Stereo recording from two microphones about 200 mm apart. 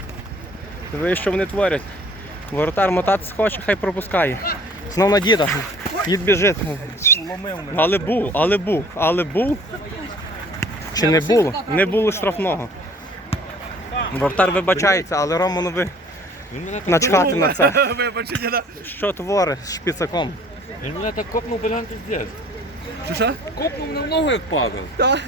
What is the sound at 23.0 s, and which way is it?
Speech, 55° right (ahead or behind).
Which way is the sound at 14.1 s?
10° left (ahead or behind).